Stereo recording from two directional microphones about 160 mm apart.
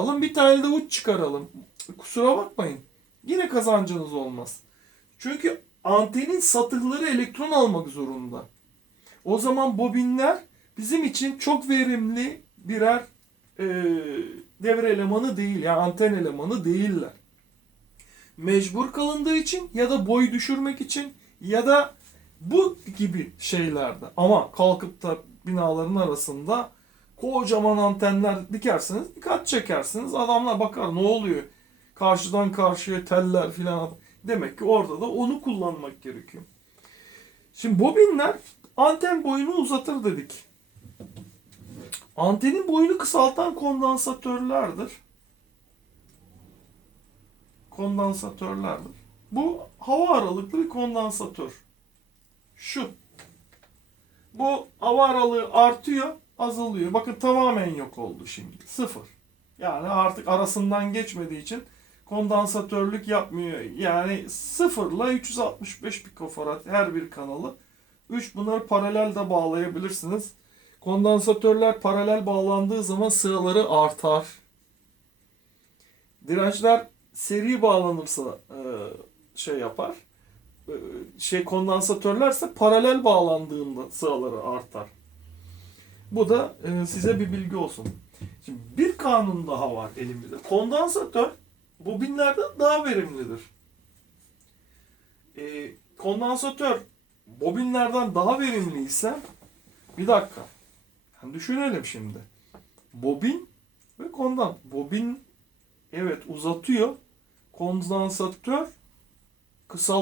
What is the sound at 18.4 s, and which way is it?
Speech, 20° left (ahead or behind).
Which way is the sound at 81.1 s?
20° left (ahead or behind).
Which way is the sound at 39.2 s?
20° left (ahead or behind).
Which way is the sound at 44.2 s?
20° left (ahead or behind).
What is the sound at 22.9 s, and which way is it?
Speech, 25° left (ahead or behind).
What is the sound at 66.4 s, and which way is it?
Speech, 20° left (ahead or behind).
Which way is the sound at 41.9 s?
10° left (ahead or behind).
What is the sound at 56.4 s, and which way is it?
Speech, 20° left (ahead or behind).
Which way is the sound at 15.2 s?
25° left (ahead or behind).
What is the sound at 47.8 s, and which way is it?
Speech, 20° left (ahead or behind).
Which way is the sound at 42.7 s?
20° left (ahead or behind).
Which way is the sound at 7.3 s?
20° left (ahead or behind).